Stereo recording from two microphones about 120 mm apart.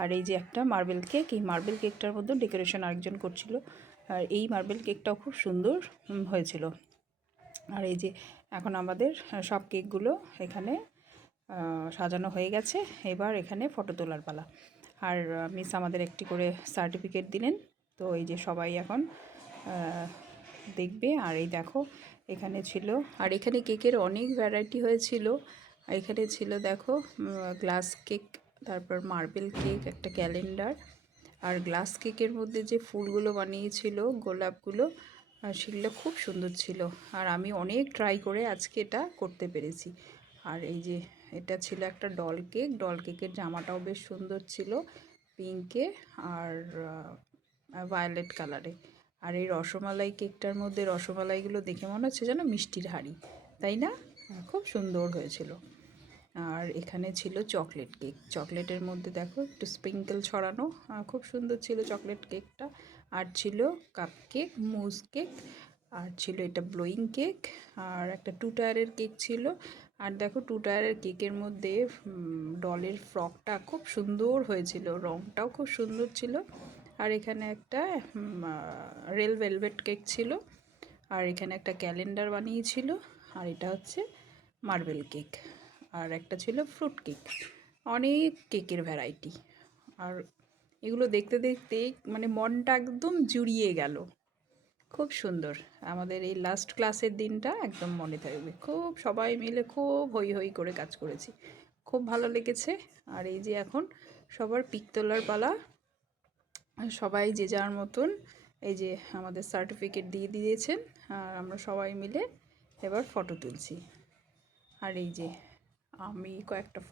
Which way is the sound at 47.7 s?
25° right (ahead or behind).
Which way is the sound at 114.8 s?
20° right (ahead or behind).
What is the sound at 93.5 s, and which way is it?
Speech, 30° right (ahead or behind).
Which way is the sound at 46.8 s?
35° right (ahead or behind).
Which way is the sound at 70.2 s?
30° right (ahead or behind).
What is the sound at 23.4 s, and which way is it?
Speech, 30° right (ahead or behind).